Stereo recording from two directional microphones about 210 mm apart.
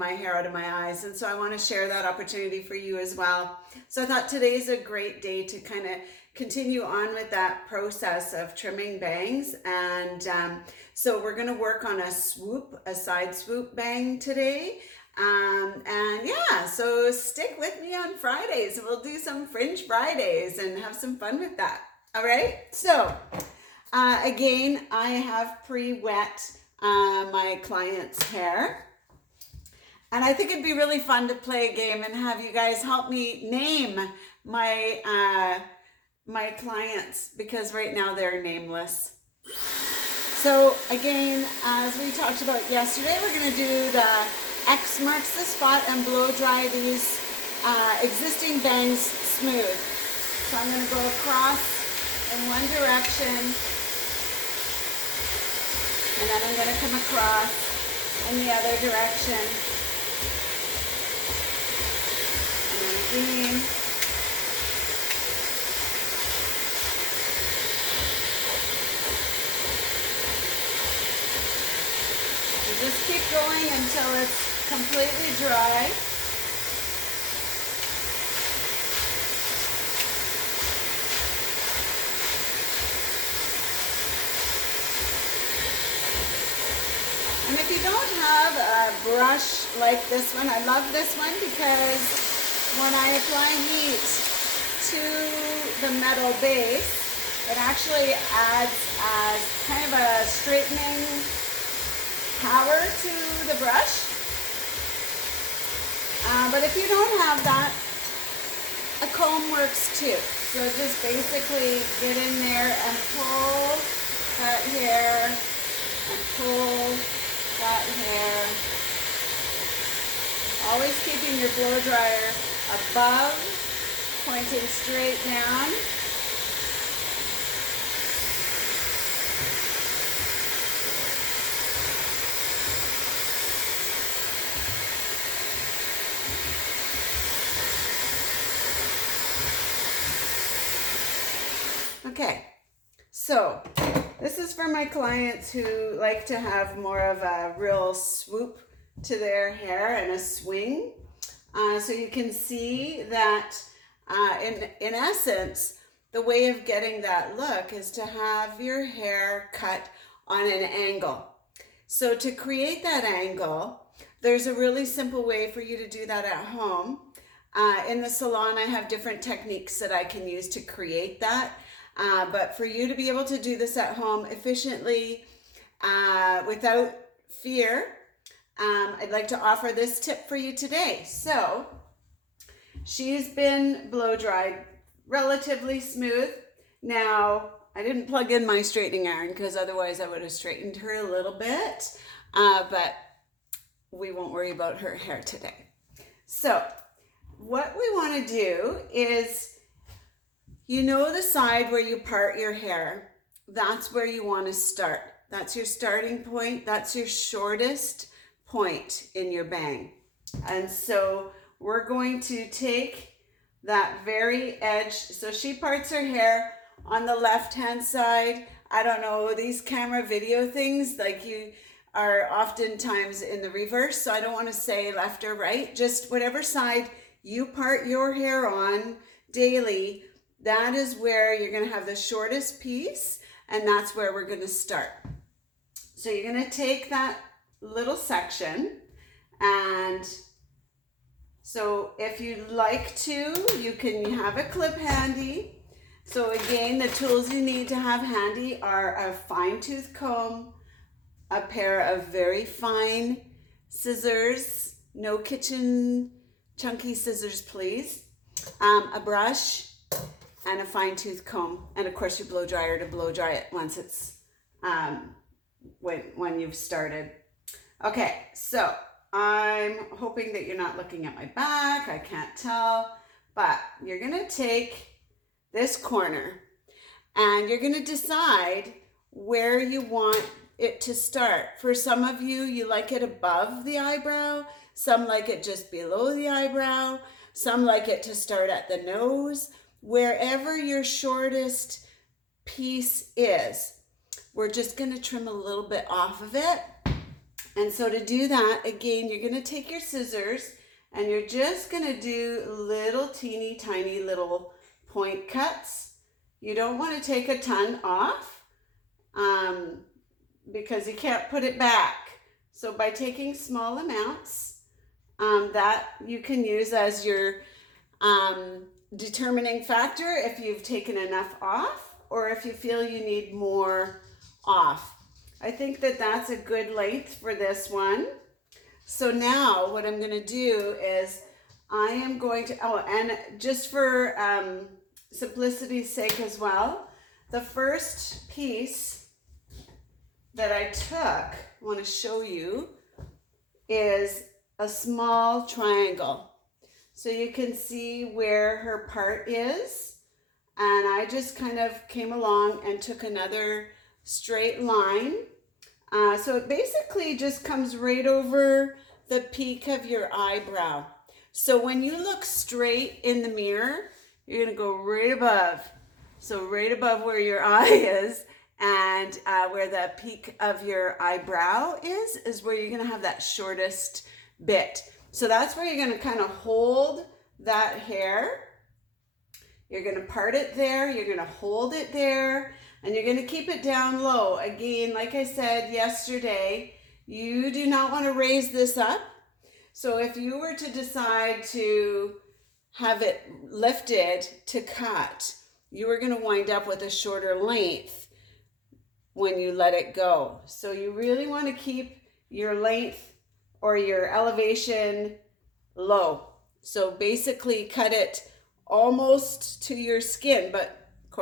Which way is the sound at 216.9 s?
15° left (ahead or behind).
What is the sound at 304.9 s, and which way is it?
A woman's voice, 15° left (ahead or behind).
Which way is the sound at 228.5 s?
15° left (ahead or behind).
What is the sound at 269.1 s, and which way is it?
A woman's voice, 5° left (ahead or behind).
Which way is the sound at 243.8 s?
10° left (ahead or behind).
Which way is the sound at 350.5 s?
15° left (ahead or behind).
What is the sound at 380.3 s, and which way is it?
A woman's voice, 15° left (ahead or behind).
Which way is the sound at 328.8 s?
15° left (ahead or behind).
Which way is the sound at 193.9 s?
15° left (ahead or behind).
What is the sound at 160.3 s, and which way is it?
A woman's voice, 20° left (ahead or behind).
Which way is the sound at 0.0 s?
10° left (ahead or behind).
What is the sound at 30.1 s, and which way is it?
A woman's voice, 15° left (ahead or behind).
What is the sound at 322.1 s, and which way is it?
Speech, 10° left (ahead or behind).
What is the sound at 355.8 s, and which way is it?
Speech, 15° left (ahead or behind).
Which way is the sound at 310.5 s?
15° left (ahead or behind).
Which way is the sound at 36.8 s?
10° left (ahead or behind).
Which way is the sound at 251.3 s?
15° left (ahead or behind).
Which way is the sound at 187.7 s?
10° left (ahead or behind).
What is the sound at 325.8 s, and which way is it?
Speech, 10° left (ahead or behind).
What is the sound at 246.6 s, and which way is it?
Speech, 10° left (ahead or behind).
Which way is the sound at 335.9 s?
15° left (ahead or behind).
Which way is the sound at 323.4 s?
20° left (ahead or behind).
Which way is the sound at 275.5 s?
15° left (ahead or behind).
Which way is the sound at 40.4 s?
15° left (ahead or behind).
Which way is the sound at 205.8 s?
15° left (ahead or behind).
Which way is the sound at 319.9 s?
15° left (ahead or behind).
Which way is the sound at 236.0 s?
5° left (ahead or behind).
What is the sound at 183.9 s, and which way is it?
A woman's voice, 10° left (ahead or behind).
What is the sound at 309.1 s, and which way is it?
Gasp, 15° left (ahead or behind).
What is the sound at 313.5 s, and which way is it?
A woman's voice, 15° left (ahead or behind).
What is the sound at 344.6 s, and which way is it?
A woman's voice, 15° left (ahead or behind).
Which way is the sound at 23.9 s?
15° left (ahead or behind).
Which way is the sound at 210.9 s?
5° left (ahead or behind).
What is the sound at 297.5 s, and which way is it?
A woman's voice, 10° left (ahead or behind).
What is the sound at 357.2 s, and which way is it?
A woman's voice, 20° left (ahead or behind).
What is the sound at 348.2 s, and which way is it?
A woman's voice, 15° left (ahead or behind).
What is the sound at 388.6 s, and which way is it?
A woman's voice, 20° left (ahead or behind).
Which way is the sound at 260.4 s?
15° left (ahead or behind).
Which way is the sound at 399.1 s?
20° left (ahead or behind).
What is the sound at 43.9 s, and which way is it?
Speech, 20° left (ahead or behind).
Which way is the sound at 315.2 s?
15° left (ahead or behind).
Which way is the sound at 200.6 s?
15° left (ahead or behind).